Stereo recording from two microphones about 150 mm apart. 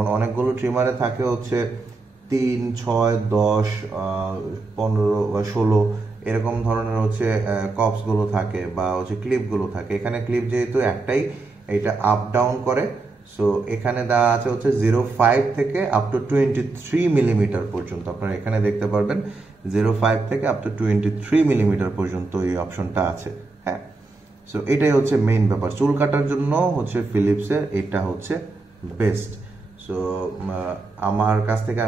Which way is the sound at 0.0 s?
15° right (ahead or behind).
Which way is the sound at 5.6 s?
5° right (ahead or behind).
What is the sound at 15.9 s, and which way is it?
Speech, 15° right (ahead or behind).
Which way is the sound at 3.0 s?
20° right (ahead or behind).